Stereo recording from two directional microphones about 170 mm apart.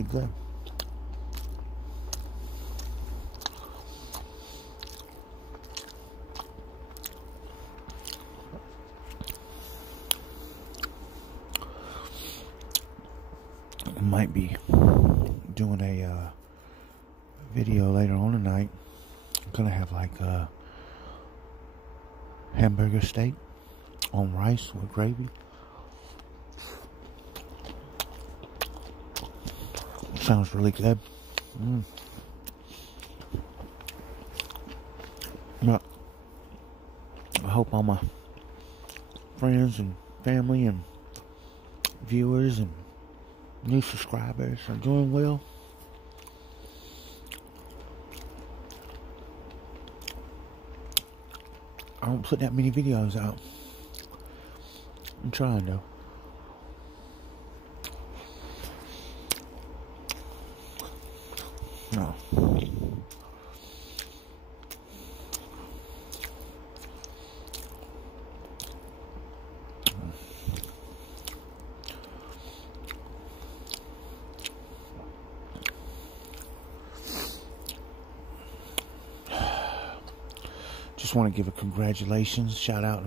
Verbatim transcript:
Good. I might be doing a uh, video later on tonight. I'm gonna have like a hamburger steak on rice with gravy. Sounds really good. Mm. But I hope all my friends and family and viewers and new subscribers are doing well. I don't put that many videos out. I'm trying though. No. Just want to give a congratulations, shout out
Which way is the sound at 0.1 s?
35° right (ahead or behind).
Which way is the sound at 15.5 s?
40° right (ahead or behind).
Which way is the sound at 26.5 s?
20° right (ahead or behind).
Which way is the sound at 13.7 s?
40° right (ahead or behind).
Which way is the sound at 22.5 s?
40° right (ahead or behind).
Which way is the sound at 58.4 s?
35° right (ahead or behind).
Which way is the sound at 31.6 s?
20° right (ahead or behind).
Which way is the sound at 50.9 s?
40° right (ahead or behind).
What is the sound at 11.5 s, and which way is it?
Chewing, 30° right (ahead or behind).